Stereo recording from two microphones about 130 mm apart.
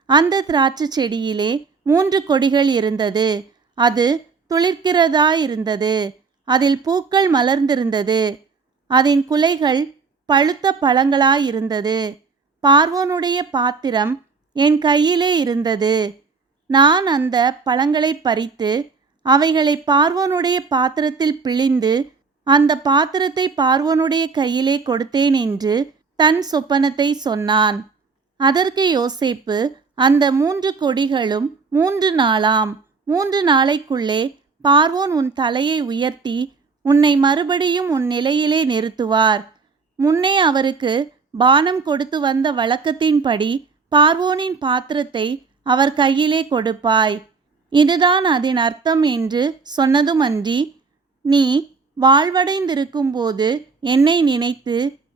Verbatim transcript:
அந்த திராட்சை செடியிலே மூன்று கொடிகள் இருந்தது. அது துளிர்க்கிறதாயிருந்தது. அதில் பூக்கள் மலர்ந்திருந்தது. அதன் குலைகள் பழுத்த பழங்களாயிருந்தது. பார்வோனுடைய பாத்திரம் என் கையிலே இருந்தது. நான் அந்த பழங்களை பறித்து அவைகளை பார்வோனுடைய பாத்திரத்தில் பிழிந்து அந்த பாத்திரத்தை பார்வோனுடைய கையிலே கொடுத்தேன் என்று தன் சொப்பனத்தை சொன்னான். அதற்கு யோசேப்பு, அந்த மூன்று கொடிகளும் மூன்று நாளாம். மூன்று நாளைக்குள்ளே பார்வோன் உன் தலையை உயர்த்தி உன்னை மறுபடியும் உன் நிலையிலே நிறுத்துவார். முன்னே அவருக்கு பானம் கொடுத்து வந்த வழக்கத்தின்படி பார்வோனின் பாத்திரத்தை அவர் கையிலே கொடுப்பாய். இதுதான் அதன் அர்த்தம் என்று சொன்னதுமன்றி, நீ வாழ்வடைந்திருக்கும் போது என்னை நினைத்து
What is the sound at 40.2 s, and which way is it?
A woman's voice, 35° right (ahead or behind).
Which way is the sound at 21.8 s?
30° right (ahead or behind).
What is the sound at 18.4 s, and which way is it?
A woman's voice, 35° right (ahead or behind).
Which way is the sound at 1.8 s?
25° right (ahead or behind).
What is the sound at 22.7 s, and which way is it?
A woman's voice, 35° right (ahead or behind).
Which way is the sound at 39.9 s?
20° right (ahead or behind).